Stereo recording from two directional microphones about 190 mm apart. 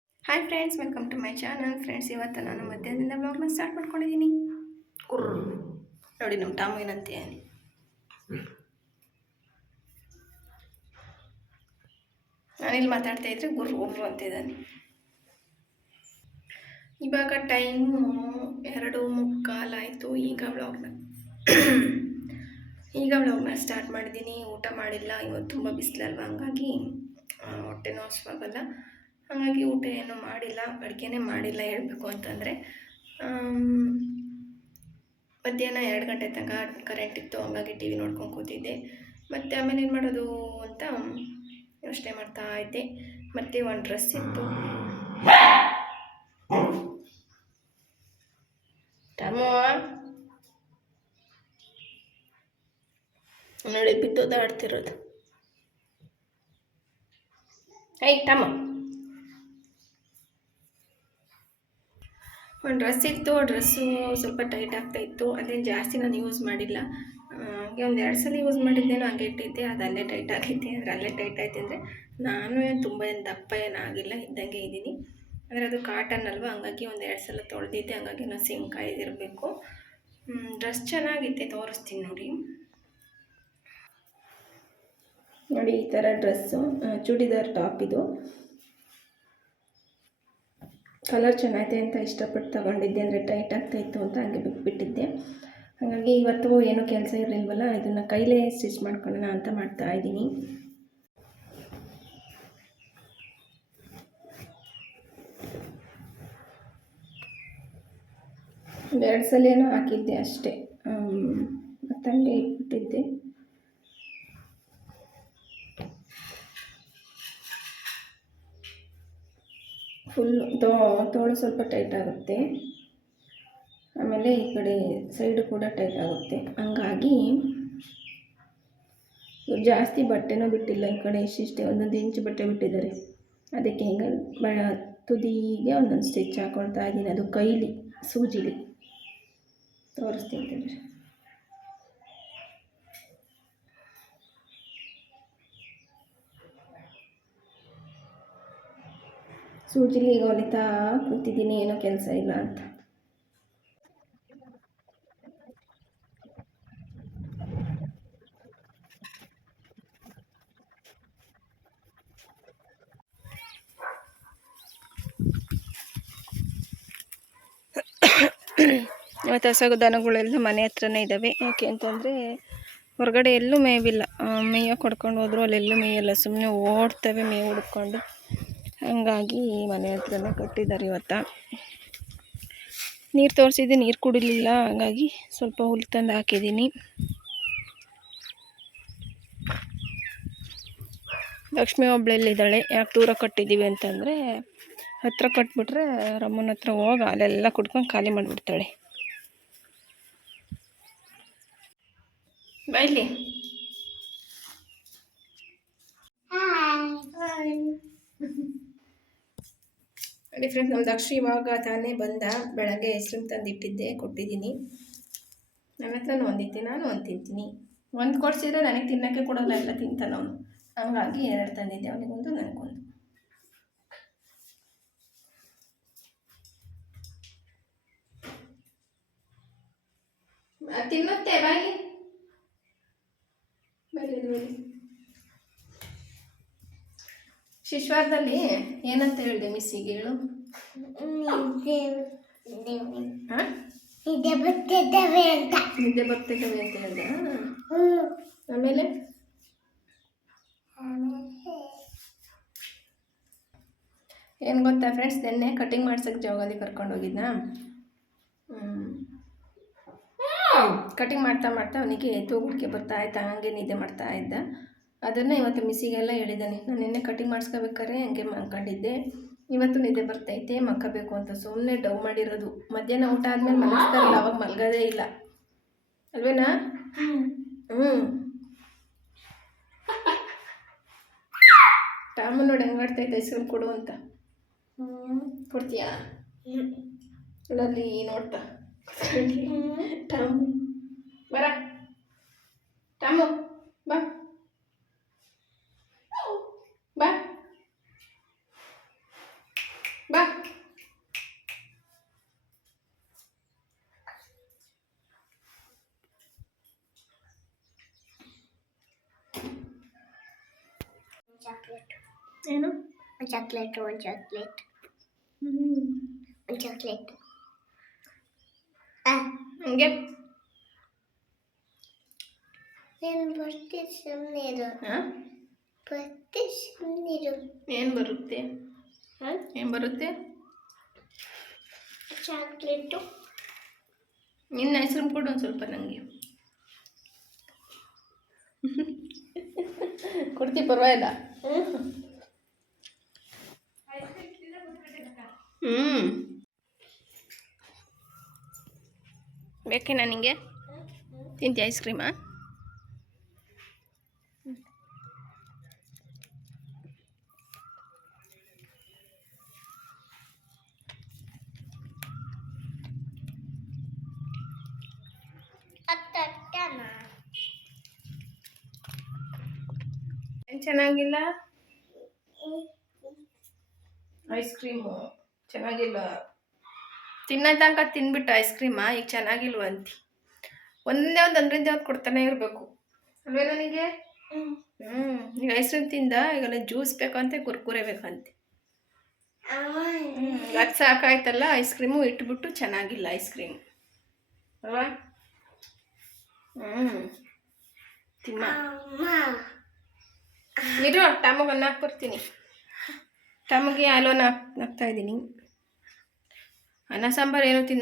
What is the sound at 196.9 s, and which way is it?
Speech, 5° right (ahead or behind).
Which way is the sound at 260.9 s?
15° left (ahead or behind).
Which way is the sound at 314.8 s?
10° right (ahead or behind).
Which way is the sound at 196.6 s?
15° right (ahead or behind).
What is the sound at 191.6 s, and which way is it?
Speech, 15° right (ahead or behind).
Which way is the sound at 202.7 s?
10° right (ahead or behind).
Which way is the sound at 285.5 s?
25° left (ahead or behind).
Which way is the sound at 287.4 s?
25° left (ahead or behind).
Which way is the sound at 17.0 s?
5° left (ahead or behind).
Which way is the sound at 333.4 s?
35° left (ahead or behind).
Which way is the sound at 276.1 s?
20° left (ahead or behind).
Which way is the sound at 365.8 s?
50° left (ahead or behind).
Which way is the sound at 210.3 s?
20° left (ahead or behind).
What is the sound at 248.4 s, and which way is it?
A woman's voice, 20° left (ahead or behind).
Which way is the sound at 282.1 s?
20° left (ahead or behind).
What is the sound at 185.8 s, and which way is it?
Speech, 20° right (ahead or behind).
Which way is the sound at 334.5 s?
Centre (ahead or behind).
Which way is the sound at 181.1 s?
5° left (ahead or behind).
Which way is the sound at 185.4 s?
40° right (ahead or behind).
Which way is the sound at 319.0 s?
15° left (ahead or behind).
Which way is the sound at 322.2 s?
15° left (ahead or behind).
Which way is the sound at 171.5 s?
20° left (ahead or behind).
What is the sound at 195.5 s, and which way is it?
Speech, 35° right (ahead or behind).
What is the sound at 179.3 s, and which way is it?
Speech, 20° left (ahead or behind).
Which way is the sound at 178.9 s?
10° right (ahead or behind).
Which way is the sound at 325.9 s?
20° left (ahead or behind).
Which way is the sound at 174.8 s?
25° right (ahead or behind).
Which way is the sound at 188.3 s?
70° left (ahead or behind).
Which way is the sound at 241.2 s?
5° left (ahead or behind).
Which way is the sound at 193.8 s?
25° right (ahead or behind).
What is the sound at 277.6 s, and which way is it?
Speech, 20° left (ahead or behind).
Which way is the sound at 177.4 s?
40° right (ahead or behind).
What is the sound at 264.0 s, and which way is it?
A woman's voice, 20° left (ahead or behind).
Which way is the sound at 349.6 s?
15° left (ahead or behind).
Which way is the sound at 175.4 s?
10° right (ahead or behind).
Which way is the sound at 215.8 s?
20° left (ahead or behind).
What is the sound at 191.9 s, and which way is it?
Speech, 20° right (ahead or behind).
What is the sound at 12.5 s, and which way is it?
A woman's voice, centre (ahead or behind).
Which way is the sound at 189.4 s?
15° right (ahead or behind).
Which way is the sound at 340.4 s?
15° right (ahead or behind).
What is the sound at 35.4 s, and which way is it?
A woman's voice, 10° left (ahead or behind).